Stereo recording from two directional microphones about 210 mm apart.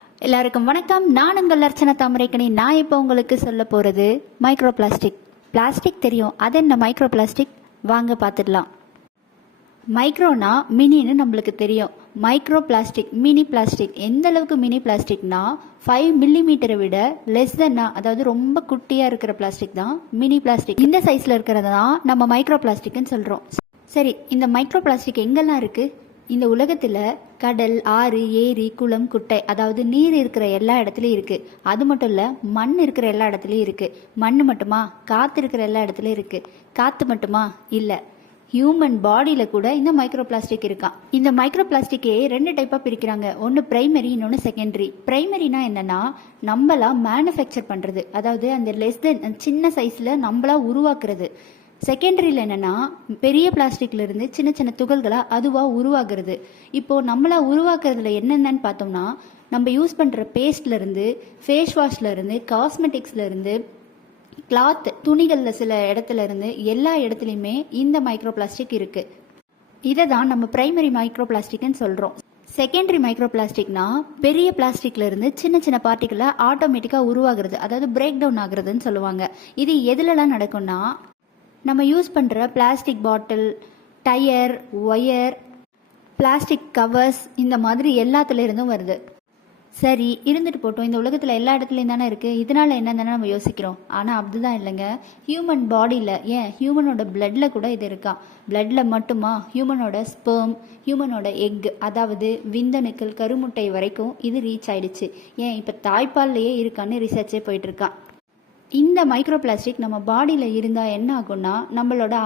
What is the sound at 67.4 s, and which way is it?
A woman's voice, 40° left (ahead or behind).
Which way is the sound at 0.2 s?
55° left (ahead or behind).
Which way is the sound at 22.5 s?
45° left (ahead or behind).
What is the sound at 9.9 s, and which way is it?
A woman's voice, 50° left (ahead or behind).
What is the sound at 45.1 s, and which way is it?
A woman's voice, 45° left (ahead or behind).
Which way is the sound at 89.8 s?
45° left (ahead or behind).